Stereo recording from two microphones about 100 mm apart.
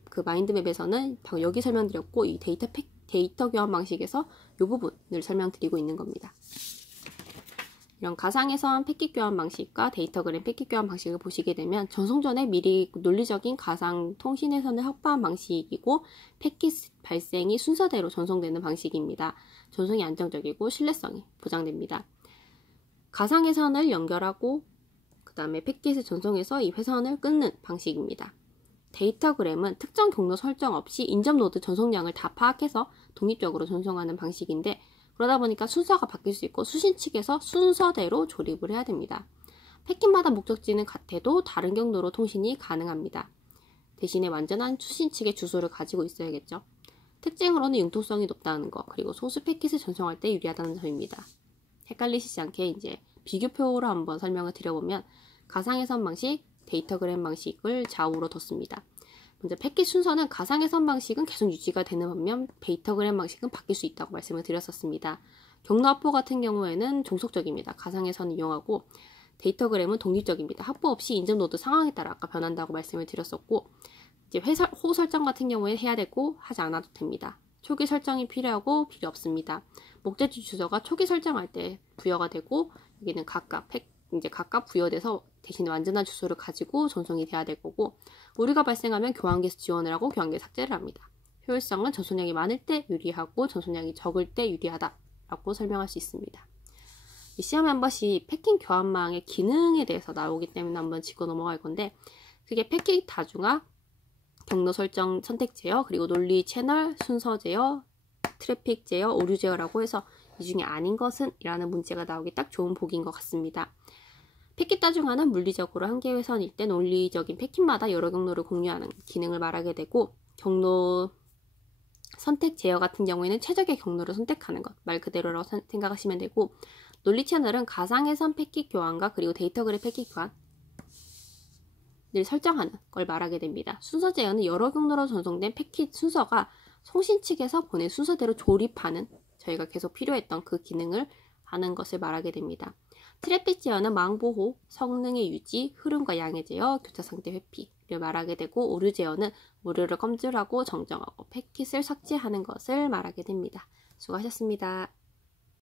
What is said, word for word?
그 마인드맵에서는 방금 여기 설명드렸고 이 데이터 팩, 데이터 교환 방식에서 이 부분을 설명드리고 있는 겁니다. 이런 가상에선 패킷 교환 방식과 데이터그램 패킷 교환 방식을 보시게 되면 전송전에 미리 논리적인 가상 통신회선을 확보한 방식이고 패킷 발생이 순서대로 전송되는 방식입니다. 전송이 안정적이고 신뢰성이 보장됩니다. 가상회선을 연결하고 그 다음에 패킷을 전송해서 이 회선을 끊는 방식입니다. 데이터그램은 특정 경로 설정 없이 인접 노드 전송량을 다 파악해서 독립적으로 전송하는 방식인데 그러다 보니까 순서가 바뀔 수 있고 수신 측에서 순서대로 조립을 해야 됩니다. 패킷마다 목적지는 같아도 다른 경로로 통신이 가능합니다. 대신에 완전한 수신 측의 주소를 가지고 있어야겠죠. 특징으로는 융통성이 높다는 거, 그리고 소수 패킷을 전송할 때 유리하다는 점입니다. 헷갈리시지 않게 이제 비교표로 한번 설명을 드려보면 가상회선 방식, 데이터그램 방식을 좌우로 뒀습니다. 먼저 패킷 순서는 가상회선 방식은 계속 유지가 되는 반면 데이터그램 방식은 바뀔 수 있다고 말씀을 드렸었습니다. 경로 확보 같은 경우에는 종속적입니다. 가상회선을 이용하고 데이터그램은 독립적입니다. 확보 없이 인접 노드 상황에 따라 아까 변한다고 말씀을 드렸었고 이제 회설, 호 설정 같은 경우에 해야 되고 하지 않아도 됩니다. 초기 설정이 필요하고 필요 없습니다. 목적지 주소가 초기 설정할 때 부여가 되고 여기는 각각 팩, 이제 각각 부여돼서 대신에 완전한 주소를 가지고 전송이 돼야 될 거고 오류가 발생하면 교환기에서 지원을 하고 교환기에 삭제를 합니다. 효율성은 전송량이 많을 때 유리하고 전송량이 적을 때 유리하다라고 설명할 수 있습니다. 이 시험에 한 번씩 패킷 교환망의 기능에 대해서 나오기 때문에 한번 짚고 넘어갈 건데 그게 패킷 다중화, 경로 설정 선택 제어, 그리고 논리 채널, 순서 제어, 트래픽 제어, 오류 제어라고 해서 이 중에 아닌 것은? 이라는 문제가 나오기 딱 좋은 보기인 것 같습니다. 패킷 다중화는 물리적으로 한 개의 회선일 때 논리적인 패킷마다 여러 경로를 공유하는 기능을 말하게 되고 경로 선택 제어 같은 경우에는 최적의 경로를 선택하는 것, 말 그대로라고 생각하시면 되고 논리 채널은 가상회선 패킷 교환과 그리고 데이터그램 패킷 교환을 설정하는 걸 말하게 됩니다. 순서 제어는 여러 경로로 전송된 패킷 순서가 송신 측에서 보낸 순서대로 조립하는 저희가 계속 필요했던 그 기능을 하는 것을 말하게 됩니다. 트래픽 제어는 망보호, 성능의 유지, 흐름과 양의 제어, 교차 상태 회피를 말하게 되고 오류 제어는 오류를 검출하고 정정하고 패킷을 삭제하는 것을 말하게 됩니다. 수고하셨습니다.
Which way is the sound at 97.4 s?
30° left (ahead or behind).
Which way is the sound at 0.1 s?
45° left (ahead or behind).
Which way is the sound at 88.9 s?
50° left (ahead or behind).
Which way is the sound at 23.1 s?
50° left (ahead or behind).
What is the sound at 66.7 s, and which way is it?
Speech, 50° left (ahead or behind).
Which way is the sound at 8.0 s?
40° left (ahead or behind).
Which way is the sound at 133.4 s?
50° left (ahead or behind).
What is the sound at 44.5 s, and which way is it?
Speech, 50° left (ahead or behind).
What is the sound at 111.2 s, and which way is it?
Speech, 25° left (ahead or behind).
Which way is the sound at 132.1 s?
40° left (ahead or behind).